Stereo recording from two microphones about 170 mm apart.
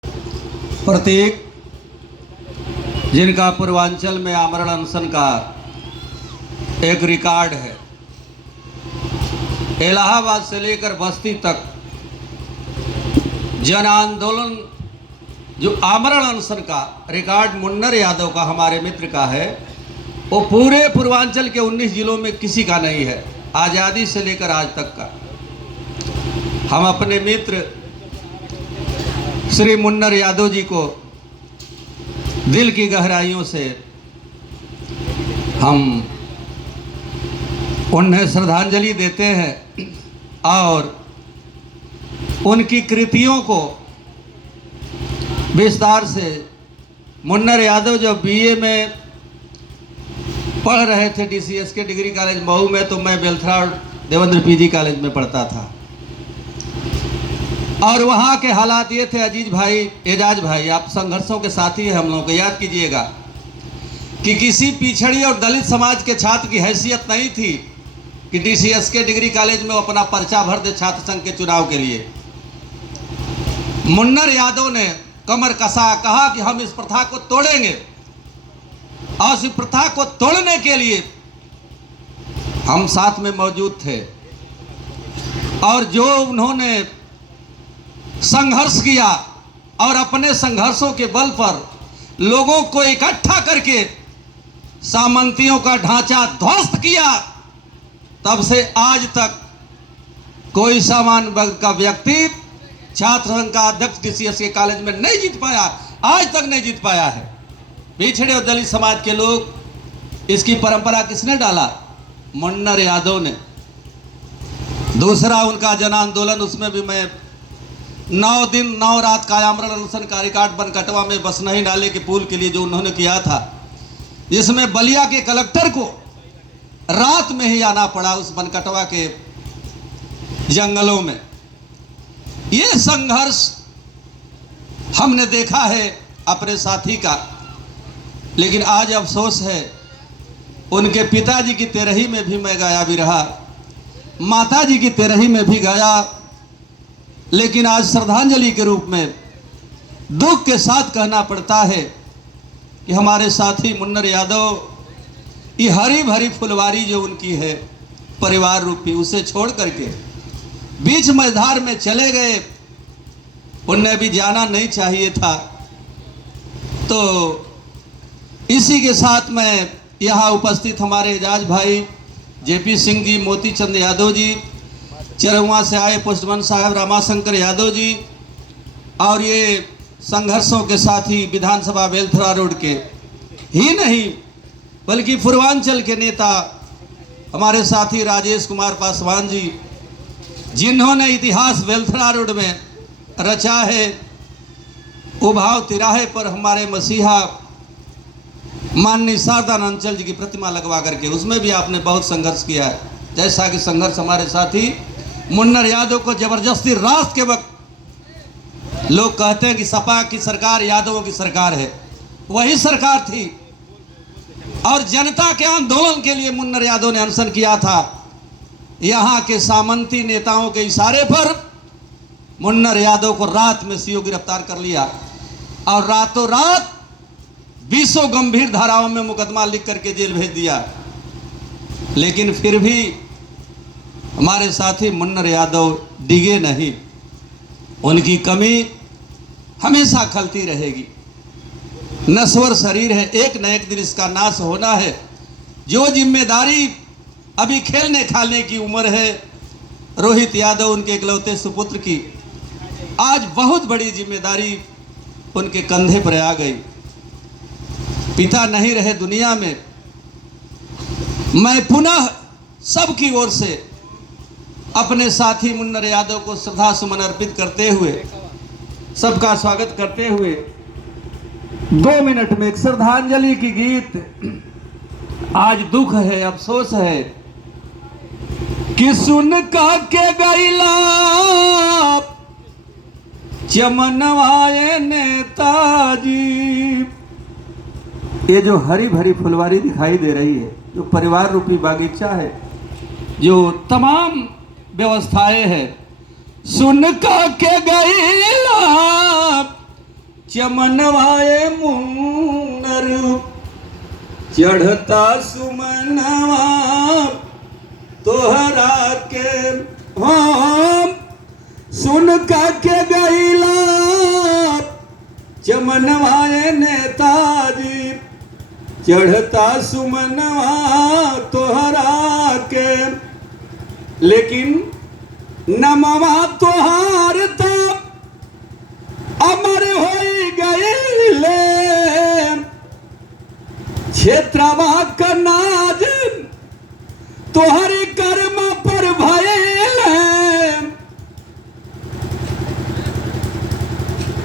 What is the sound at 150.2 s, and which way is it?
A man's voice, 25° right (ahead or behind).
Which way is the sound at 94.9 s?
25° right (ahead or behind).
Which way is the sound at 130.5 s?
25° right (ahead or behind).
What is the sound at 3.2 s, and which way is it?
Speech, 25° right (ahead or behind).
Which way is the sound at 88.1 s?
25° right (ahead or behind).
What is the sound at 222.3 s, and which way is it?
A man's voice, 30° right (ahead or behind).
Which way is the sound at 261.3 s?
25° right (ahead or behind).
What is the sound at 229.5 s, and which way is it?
A man's voice, 25° right (ahead or behind).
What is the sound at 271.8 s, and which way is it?
A man's voice, 25° right (ahead or behind).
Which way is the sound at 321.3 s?
40° right (ahead or behind).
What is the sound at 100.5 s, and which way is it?
A man's voice, 25° right (ahead or behind).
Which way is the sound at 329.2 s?
40° right (ahead or behind).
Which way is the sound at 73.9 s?
25° right (ahead or behind).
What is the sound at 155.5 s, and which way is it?
A man's voice, 25° right (ahead or behind).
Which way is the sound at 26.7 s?
30° right (ahead or behind).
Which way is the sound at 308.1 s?
35° right (ahead or behind).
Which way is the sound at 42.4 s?
30° right (ahead or behind).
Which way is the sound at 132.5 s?
20° right (ahead or behind).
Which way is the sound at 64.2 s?
25° right (ahead or behind).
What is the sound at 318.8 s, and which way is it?
Speech, 40° right (ahead or behind).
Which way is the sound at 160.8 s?
25° right (ahead or behind).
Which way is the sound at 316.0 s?
45° right (ahead or behind).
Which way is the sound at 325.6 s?
40° right (ahead or behind).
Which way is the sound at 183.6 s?
30° right (ahead or behind).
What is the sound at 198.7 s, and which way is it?
A man's voice, 25° right (ahead or behind).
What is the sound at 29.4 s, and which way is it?
A man's voice, 30° right (ahead or behind).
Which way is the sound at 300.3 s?
35° right (ahead or behind).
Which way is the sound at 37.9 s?
25° right (ahead or behind).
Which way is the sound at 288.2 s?
20° right (ahead or behind).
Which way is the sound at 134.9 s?
20° right (ahead or behind).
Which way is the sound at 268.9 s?
30° right (ahead or behind).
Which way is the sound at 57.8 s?
30° right (ahead or behind).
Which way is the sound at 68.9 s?
25° right (ahead or behind).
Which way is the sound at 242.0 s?
25° right (ahead or behind).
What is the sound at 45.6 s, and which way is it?
A man's voice, 30° right (ahead or behind).